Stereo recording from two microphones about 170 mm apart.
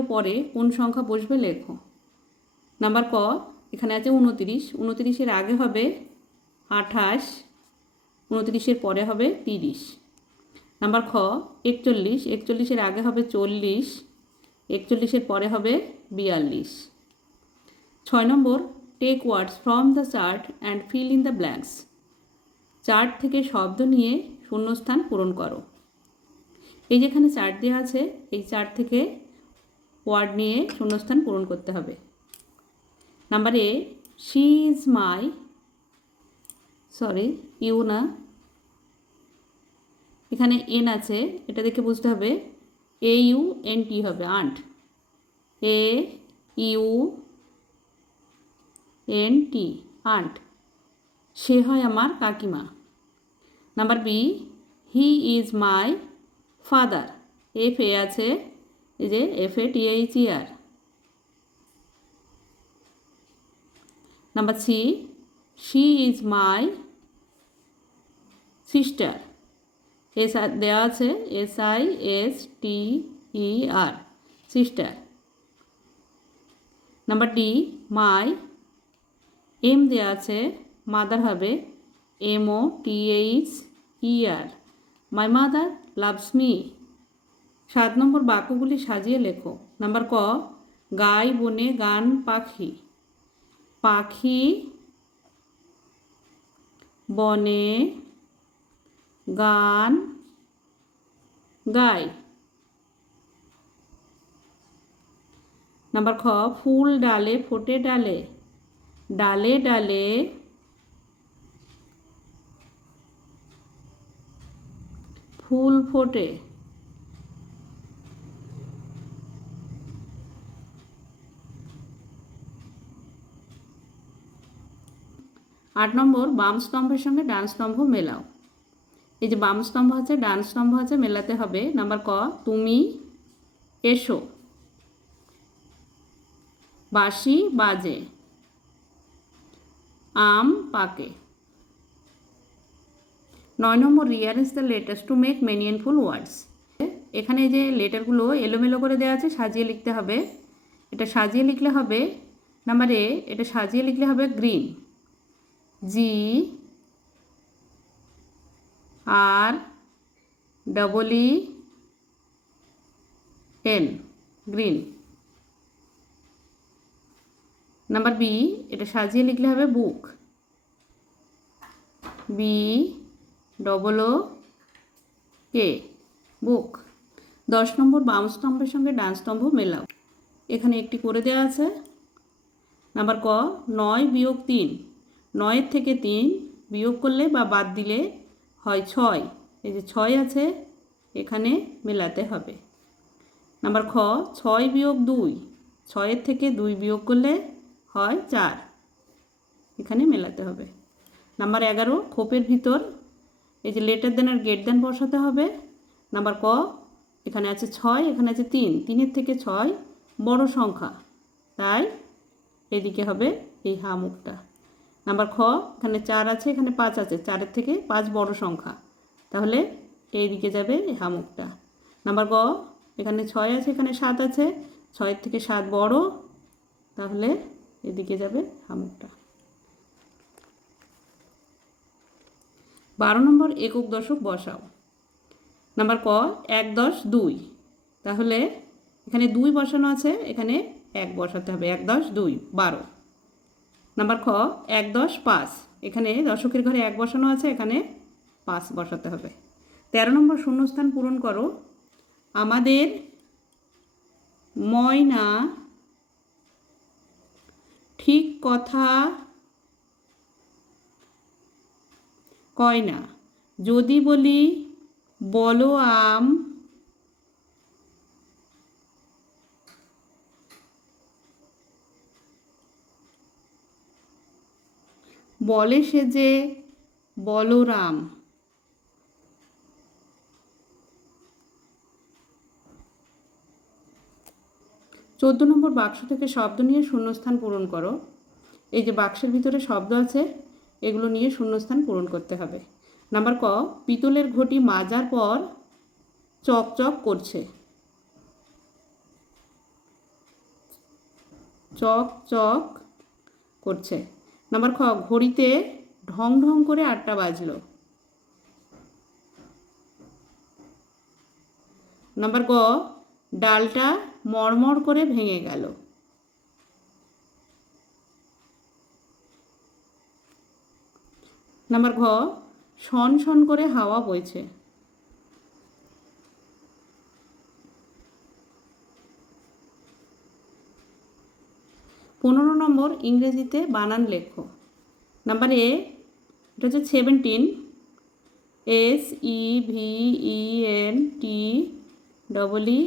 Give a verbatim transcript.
পরে কোন সংখ্যা বসবে লেখো। নাম্বার ক, এখানে আছে উনত্রিশ, উনত্রিশের আগে হবে আঠাশ, উনত্রিশের পরে হবে তিরিশ। নাম্বার খ, একচল্লিশ, একচল্লিশের আগে হবে চল্লিশ, একচল্লিশের পরে হবে বিয়াল্লিশ। ছয় নম্বর, take words from the chart and fill in the blanks. Chart থেকে শব্দ নিয়ে শূন্যস্থান পূরণ করো। এই যেখানে চার্ট দেওয়া আছে, এই চার্ট থেকে ওয়ার্ড নিয়ে শূন্যস্থান পূরণ করতে হবে। Number A, she is my, sorry you না, এখানে এন আছে, এটা দেখে বুঝতে হবে এ ইউ এন টি হবে, আন্ট, এ ইউ এন টি, আন্ট, সে হয় আমার কাকিমা। Number B, he is my father, F এ আছে, এই যে F A T H E R. Number C, she is my sister, S দেওয়া আছে, S I S T E R, sister. Number D, my, M দেওয়া আছে, mother হবে M O T H E R, my mother loves me. সাত নম্বর, বাক্যগুলি সাজিয়ে লেখো। Number ক, গাই বনে গান পাখি, পাখি বনে গান গায়। নাম্বার খ, ফুল ডালে ফোটে ডালে, ডালে ডালে ফুল ফোটে। আট নম্বর, বাম স্তম্ভের সঙ্গে ডান স্তম্ভ মেলাও। এই যে বাম স্তম্ভ আছে, ডান স্তম্ভ আছে, মেলাতে হবে। নাম্বার ক, তুমি এসো, বাঁশি বাজে, আম পাকে। নয় নম্বর, rearrange the letters to make meaningful ওয়ার্ডস। এখানে যে লেটারগুলো এলোমেলো করে দেওয়া আছে, সাজিয়ে লিখতে হবে। এটা সাজিয়ে লিখলে হবে, নাম্বার এ, এটা সাজিয়ে লিখলে হবে গ্রিন, জি আর double E N, green. Number B, এটা সাজিয়ে লিখলে হবে বুক, বি ডবল ও কে, বুক। দশ নম্বর, বাম স্তম্ভের সঙ্গে ডান স্তম্ভ মেলাও। এখানে একটি করে দেওয়া আছে, নাম্বার ক, নয় বিয়োগ তিন, নয়ের থেকে তিন বিয়োগ করলে বা বাদ দিলে হয় ছয়। এই যে ছয় আছে এখানে মেলাতে হবে। নাম্বার খ, ছয় বিয়োগ দুই, ছয়ের থেকে দুই বিয়োগ করলে হয় চার, এখানে মেলাতে হবে। নাম্বার এগারো, খোপের ভিতর এই যে লেটার দেন আর গেট দেন বসাতে হবে। নাম্বার ক, এখানে আছে ছয়, এখানে আছে তিন, তিনের থেকে ছয় বড় সংখ্যা, তাই এদিকে হবে এই হা মুখটা। নাম্বার খ, এখানে চার আছে, এখানে পাঁচ আছে, চারের থেকে পাঁচ বড় সংখ্যা, তাহলে এই দিকে যাবে এই হা মুখটা। নাম্বার গ, এখানে ছয় আছে, এখানে সাত আছে, ছয়ের থেকে সাত বড়, তাহলে এদিকে যাবে হা মুখটা। বারো নম্বর একক দশক বসাও। নাম্বার ক, এক দশ দুই, তাহলে এখানে দুই বসানো আছে, এখানে এক বসাতে হবে, এক দশ দুই বারো। নাম্বার খ, এক দশ পাঁচ, এখানে দশকের ঘরে এক বসানো আছে, এখানে পাঁচ বসাতে হবে। তেরো নম্বর শূন্যস্থান পূরণ করো। আমাদের ময়না ঠিক কথা কয় না, যদি বলি বলো আম, বলে সে যে বলরাম। চোদ্দো নম্বর বাক্স থেকে শব্দ নিয়ে শূন্যস্থান পূরণ করো। এই যে বাক্সের ভিতরে শব্দ আছে, এগুলো নিয়ে শূন্যস্থান পূরণ করতে হবে। নাম্বার ক, পিতলের ঘটি মাজার পর চকচক করছে, চক চক করছে। নাম্বার খ, ঘড়িতে ঢং ঢং করে আটটা বাজলো। নাম্বার গ, ডালটা মড়মড় করে ভেঙে গেল। নাম্বার ঘ, শন শন করে হাওয়া বইছে। পনেরো নম্বর ইংরেজিতে বানান লেখো। নাম্বার এ, এটা হচ্ছে seventeen, S E V E N T double E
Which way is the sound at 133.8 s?
25° left (ahead or behind).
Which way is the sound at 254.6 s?
35° left (ahead or behind).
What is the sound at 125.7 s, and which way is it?
A woman's voice, 25° left (ahead or behind).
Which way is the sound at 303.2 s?
30° left (ahead or behind).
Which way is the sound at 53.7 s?
30° left (ahead or behind).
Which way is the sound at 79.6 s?
30° left (ahead or behind).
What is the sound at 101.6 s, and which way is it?
A woman's voice, 30° left (ahead or behind).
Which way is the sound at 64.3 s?
30° left (ahead or behind).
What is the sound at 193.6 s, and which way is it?
Speech, 25° left (ahead or behind).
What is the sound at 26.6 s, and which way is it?
A woman's voice, 30° left (ahead or behind).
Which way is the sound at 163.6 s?
15° left (ahead or behind).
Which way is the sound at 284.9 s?
25° left (ahead or behind).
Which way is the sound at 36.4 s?
25° left (ahead or behind).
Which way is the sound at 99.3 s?
30° left (ahead or behind).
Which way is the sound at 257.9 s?
35° left (ahead or behind).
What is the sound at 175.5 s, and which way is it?
A woman's voice, 20° left (ahead or behind).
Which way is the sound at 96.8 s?
30° left (ahead or behind).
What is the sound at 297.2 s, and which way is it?
Speech, 25° left (ahead or behind).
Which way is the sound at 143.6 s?
20° left (ahead or behind).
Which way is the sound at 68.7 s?
30° left (ahead or behind).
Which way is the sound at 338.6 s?
30° left (ahead or behind).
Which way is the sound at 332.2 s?
25° left (ahead or behind).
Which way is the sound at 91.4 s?
30° left (ahead or behind).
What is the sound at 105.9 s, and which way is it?
A woman's voice, 30° left (ahead or behind).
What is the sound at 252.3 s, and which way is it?
Speech, 35° left (ahead or behind).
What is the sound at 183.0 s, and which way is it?
Speech, 30° left (ahead or behind).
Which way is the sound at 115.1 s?
30° left (ahead or behind).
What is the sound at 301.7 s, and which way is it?
Speech, 30° left (ahead or behind).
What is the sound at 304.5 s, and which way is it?
Speech, 30° left (ahead or behind).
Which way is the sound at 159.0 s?
20° left (ahead or behind).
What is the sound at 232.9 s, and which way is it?
Speech, 25° left (ahead or behind).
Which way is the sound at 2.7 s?
30° left (ahead or behind).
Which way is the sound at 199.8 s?
25° left (ahead or behind).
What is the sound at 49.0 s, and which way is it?
A woman's voice, 25° left (ahead or behind).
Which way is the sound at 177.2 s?
30° left (ahead or behind).